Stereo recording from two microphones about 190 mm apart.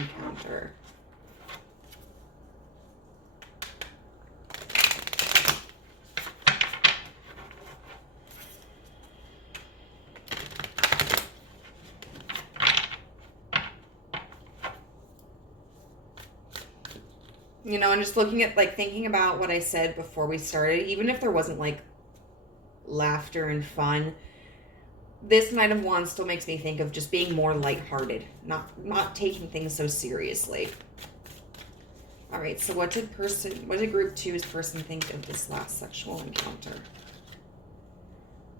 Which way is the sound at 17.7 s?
40° right (ahead or behind).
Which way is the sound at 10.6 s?
20° right (ahead or behind).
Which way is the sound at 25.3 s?
45° right (ahead or behind).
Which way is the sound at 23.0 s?
45° right (ahead or behind).